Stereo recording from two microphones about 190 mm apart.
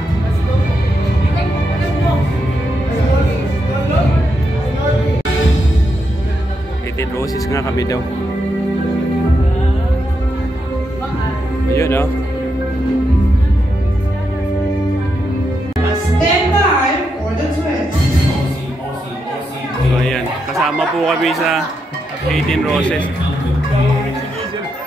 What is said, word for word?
eighteen roses nga kami daw. Ayun oh. Stand by for the twist. So ayan, kasama po kami sa eighteen roses.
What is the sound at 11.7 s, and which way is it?
Speech, 15° left (ahead or behind).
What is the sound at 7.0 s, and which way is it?
Speech, 15° left (ahead or behind).